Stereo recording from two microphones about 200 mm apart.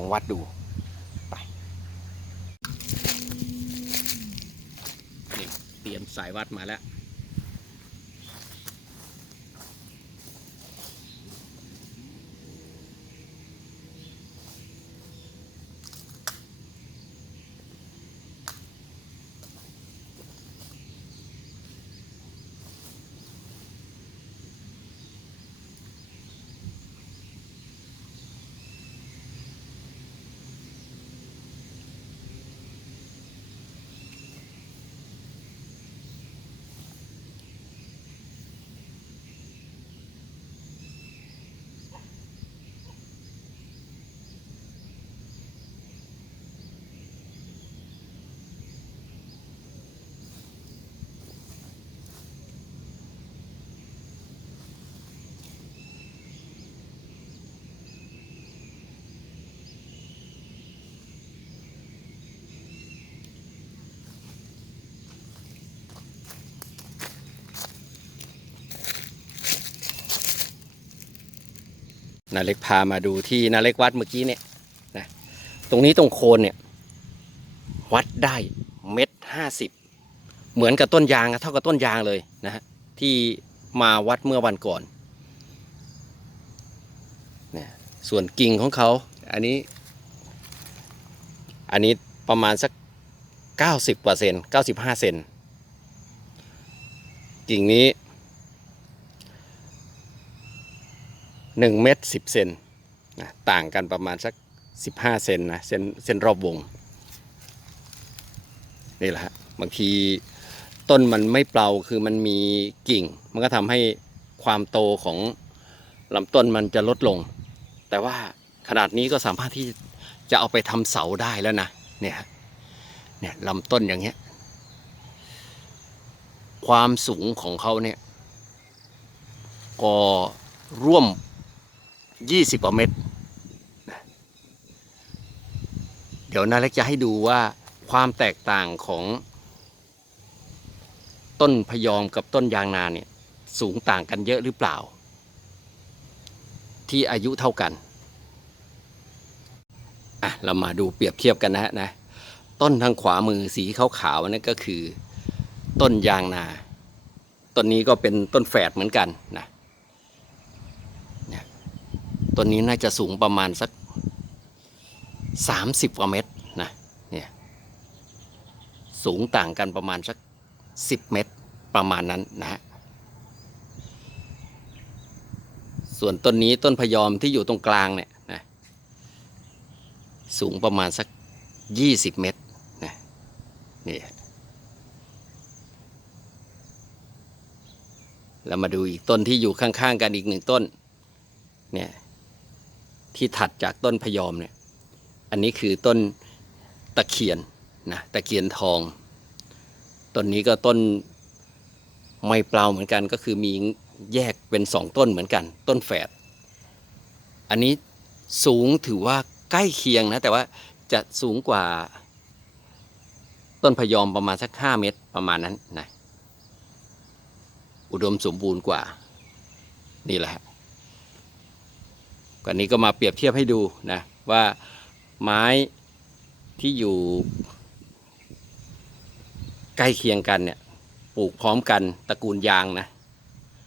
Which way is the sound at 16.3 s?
Centre (ahead or behind).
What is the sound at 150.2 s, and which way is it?
Speech, centre (ahead or behind).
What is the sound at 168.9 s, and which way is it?
Speech, 10° right (ahead or behind).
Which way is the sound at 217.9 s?
Centre (ahead or behind).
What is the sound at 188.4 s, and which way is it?
Speech, centre (ahead or behind).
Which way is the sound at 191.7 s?
Centre (ahead or behind).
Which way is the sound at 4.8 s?
20° left (ahead or behind).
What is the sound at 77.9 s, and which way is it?
Speech, 5° right (ahead or behind).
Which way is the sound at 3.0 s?
50° left (ahead or behind).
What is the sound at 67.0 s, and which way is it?
Walk, centre (ahead or behind).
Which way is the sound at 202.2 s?
Centre (ahead or behind).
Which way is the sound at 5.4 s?
15° left (ahead or behind).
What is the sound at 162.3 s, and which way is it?
Speech, centre (ahead or behind).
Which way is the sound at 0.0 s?
5° left (ahead or behind).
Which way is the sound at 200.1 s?
Centre (ahead or behind).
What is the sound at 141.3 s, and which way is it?
Speech, centre (ahead or behind).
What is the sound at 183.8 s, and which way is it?
Speech, centre (ahead or behind).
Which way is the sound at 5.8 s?
Centre (ahead or behind).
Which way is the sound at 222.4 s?
5° left (ahead or behind).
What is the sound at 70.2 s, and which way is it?
Crumpling, 50° left (ahead or behind).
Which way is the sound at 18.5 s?
5° right (ahead or behind).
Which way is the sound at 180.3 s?
5° right (ahead or behind).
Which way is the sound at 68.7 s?
60° left (ahead or behind).